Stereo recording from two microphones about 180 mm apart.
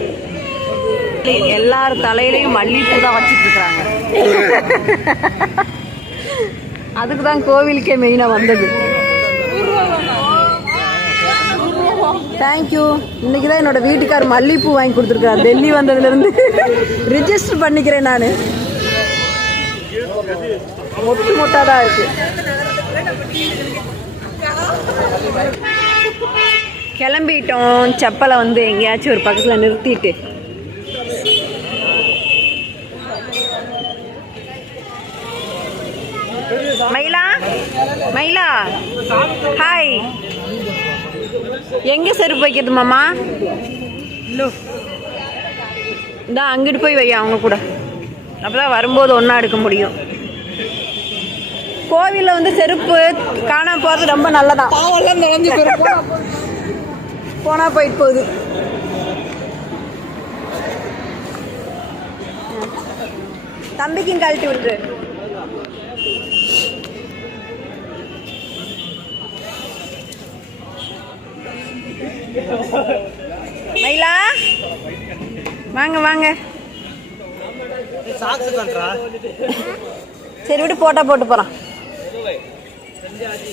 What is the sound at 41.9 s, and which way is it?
A woman's voice, 35° right (ahead or behind).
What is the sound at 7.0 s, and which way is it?
Speech, 5° left (ahead or behind).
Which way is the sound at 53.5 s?
5° left (ahead or behind).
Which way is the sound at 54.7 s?
40° left (ahead or behind).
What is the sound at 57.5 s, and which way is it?
A man's voice, 5° right (ahead or behind).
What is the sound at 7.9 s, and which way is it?
Speech, 20° right (ahead or behind).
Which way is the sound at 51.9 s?
15° right (ahead or behind).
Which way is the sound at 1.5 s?
15° left (ahead or behind).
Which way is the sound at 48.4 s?
Centre (ahead or behind).